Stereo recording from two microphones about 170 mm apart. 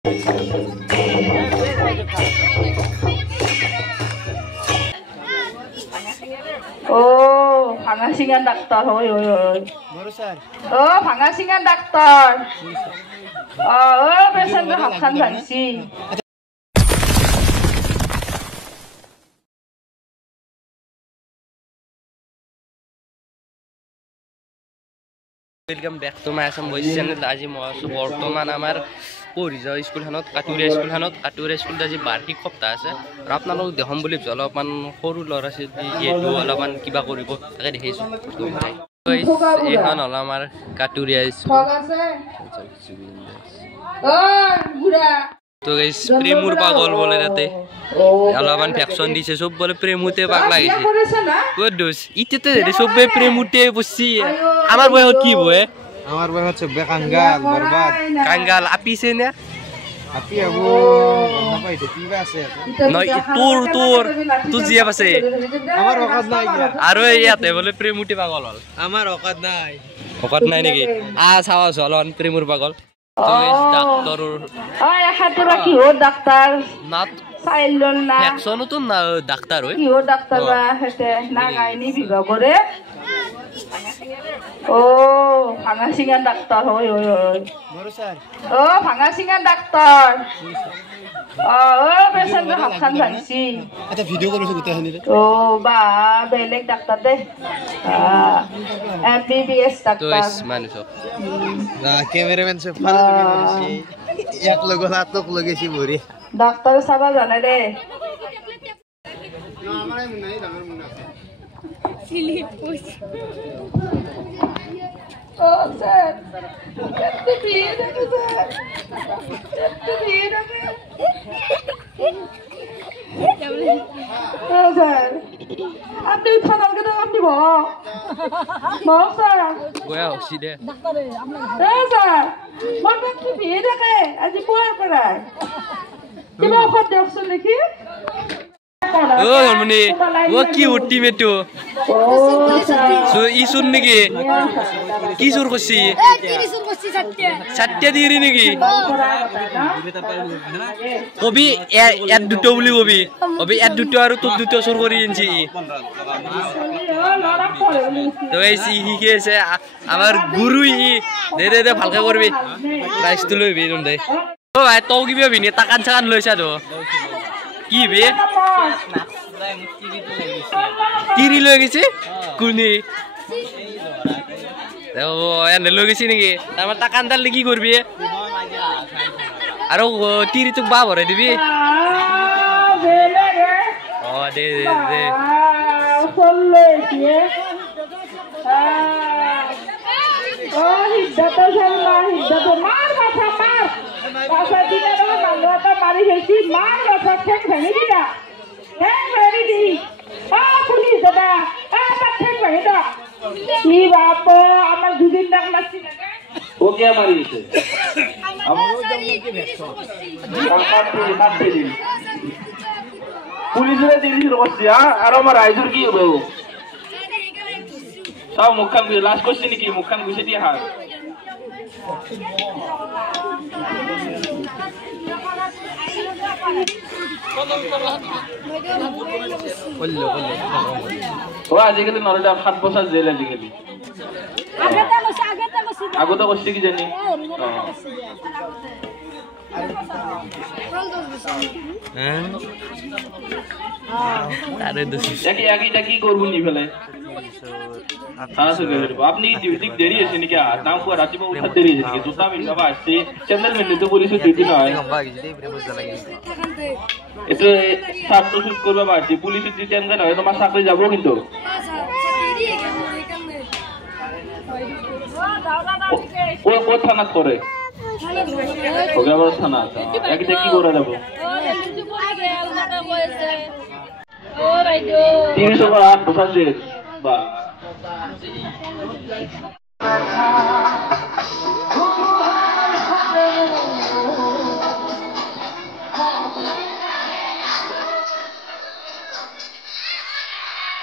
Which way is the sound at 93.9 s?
60° right (ahead or behind).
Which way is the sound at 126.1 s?
30° left (ahead or behind).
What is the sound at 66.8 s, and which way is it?
A man's voice, 15° right (ahead or behind).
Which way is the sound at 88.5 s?
15° left (ahead or behind).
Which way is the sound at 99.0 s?
15° left (ahead or behind).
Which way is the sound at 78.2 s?
Centre (ahead or behind).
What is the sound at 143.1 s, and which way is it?
A man's voice, 15° right (ahead or behind).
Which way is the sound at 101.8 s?
60° right (ahead or behind).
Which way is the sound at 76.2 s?
5° left (ahead or behind).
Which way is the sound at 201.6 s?
40° left (ahead or behind).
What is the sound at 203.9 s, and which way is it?
Speech, 45° left (ahead or behind).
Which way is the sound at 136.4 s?
25° left (ahead or behind).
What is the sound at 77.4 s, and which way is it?
A woman's voice, 15° left (ahead or behind).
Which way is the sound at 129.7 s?
10° right (ahead or behind).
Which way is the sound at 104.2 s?
40° left (ahead or behind).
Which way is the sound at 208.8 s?
10° right (ahead or behind).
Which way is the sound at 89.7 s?
20° left (ahead or behind).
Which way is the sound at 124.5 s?
25° left (ahead or behind).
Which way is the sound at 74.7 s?
20° left (ahead or behind).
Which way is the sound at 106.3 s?
20° left (ahead or behind).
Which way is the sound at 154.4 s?
30° right (ahead or behind).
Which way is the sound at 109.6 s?
90° right.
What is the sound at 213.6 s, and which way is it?
A man's voice, 30° left (ahead or behind).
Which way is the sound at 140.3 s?
20° right (ahead or behind).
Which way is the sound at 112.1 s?
60° right (ahead or behind).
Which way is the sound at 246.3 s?
35° left (ahead or behind).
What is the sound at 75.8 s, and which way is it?
Speech, 15° right (ahead or behind).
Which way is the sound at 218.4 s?
30° left (ahead or behind).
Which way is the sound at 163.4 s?
10° right (ahead or behind).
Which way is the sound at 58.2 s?
10° right (ahead or behind).